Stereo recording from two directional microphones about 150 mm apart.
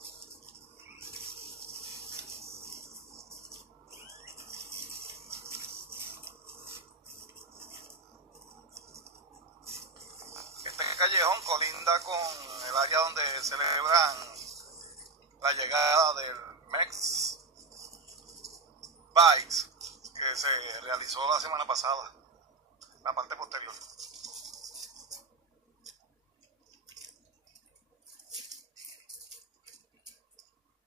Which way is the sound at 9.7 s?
20° right (ahead or behind).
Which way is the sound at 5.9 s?
15° right (ahead or behind).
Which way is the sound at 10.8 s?
20° right (ahead or behind).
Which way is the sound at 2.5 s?
20° right (ahead or behind).